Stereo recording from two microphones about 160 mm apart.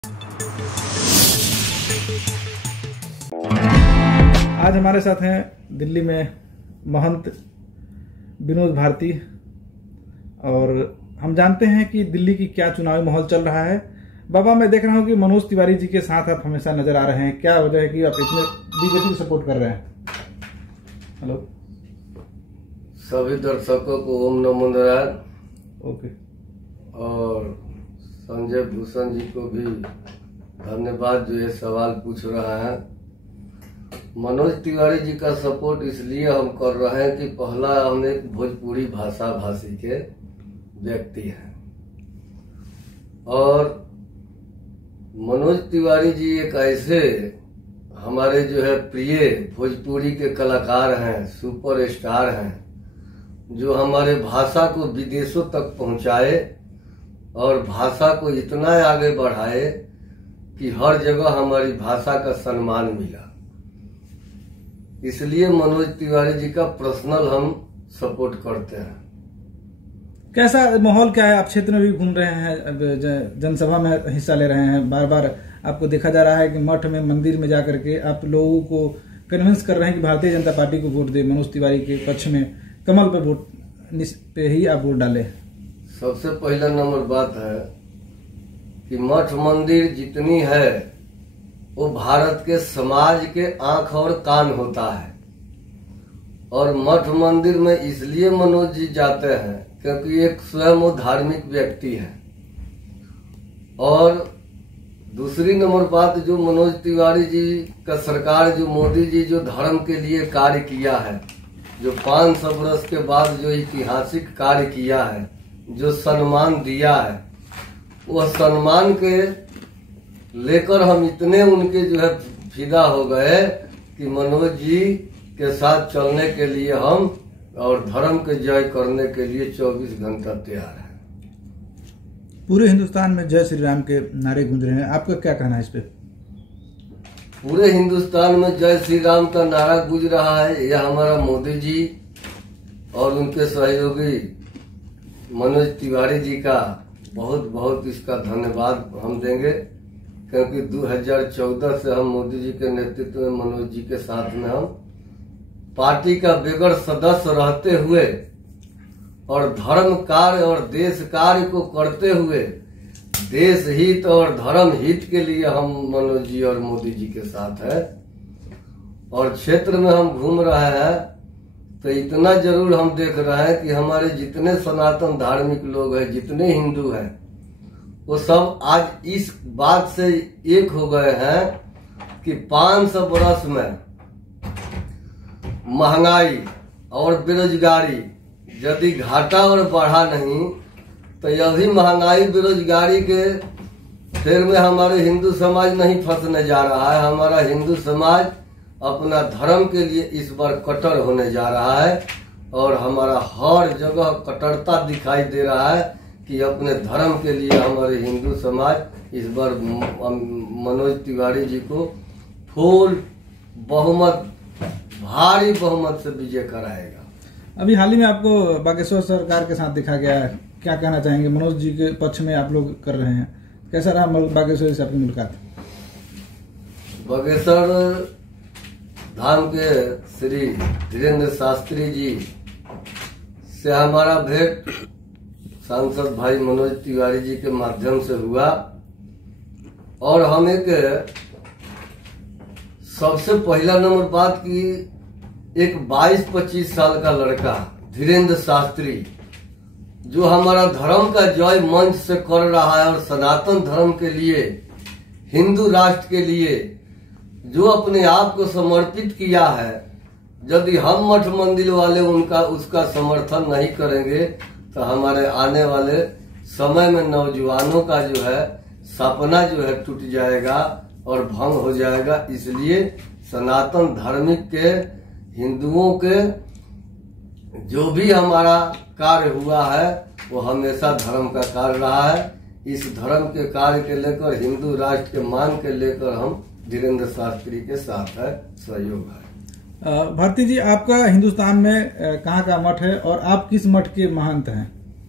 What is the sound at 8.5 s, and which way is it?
A man's voice, 65° left (ahead or behind).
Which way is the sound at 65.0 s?
Centre (ahead or behind).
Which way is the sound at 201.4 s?
Centre (ahead or behind).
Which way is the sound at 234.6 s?
15° right (ahead or behind).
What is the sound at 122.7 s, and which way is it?
Speech, centre (ahead or behind).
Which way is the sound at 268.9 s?
Centre (ahead or behind).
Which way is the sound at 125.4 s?
Centre (ahead or behind).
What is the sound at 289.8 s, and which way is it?
Speech, 75° left (ahead or behind).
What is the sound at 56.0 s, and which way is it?
Speech, centre (ahead or behind).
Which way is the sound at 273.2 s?
Centre (ahead or behind).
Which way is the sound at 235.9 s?
Centre (ahead or behind).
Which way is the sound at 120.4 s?
Centre (ahead or behind).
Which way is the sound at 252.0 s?
Centre (ahead or behind).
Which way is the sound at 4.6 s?
65° left (ahead or behind).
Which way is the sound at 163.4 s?
Centre (ahead or behind).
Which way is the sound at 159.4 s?
Centre (ahead or behind).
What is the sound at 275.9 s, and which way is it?
A man's voice, centre (ahead or behind).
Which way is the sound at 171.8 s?
Centre (ahead or behind).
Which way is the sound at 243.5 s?
Centre (ahead or behind).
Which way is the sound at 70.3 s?
75° left (ahead or behind).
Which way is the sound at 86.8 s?
Centre (ahead or behind).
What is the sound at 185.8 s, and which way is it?
A man's voice, centre (ahead or behind).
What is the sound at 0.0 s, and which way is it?
Music, centre (ahead or behind).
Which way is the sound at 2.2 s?
Centre (ahead or behind).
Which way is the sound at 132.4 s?
75° left (ahead or behind).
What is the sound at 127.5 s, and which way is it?
Speech, centre (ahead or behind).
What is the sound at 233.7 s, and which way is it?
A man's voice, centre (ahead or behind).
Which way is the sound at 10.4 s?
65° left (ahead or behind).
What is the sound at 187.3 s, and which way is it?
A man's voice, centre (ahead or behind).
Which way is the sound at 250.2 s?
Centre (ahead or behind).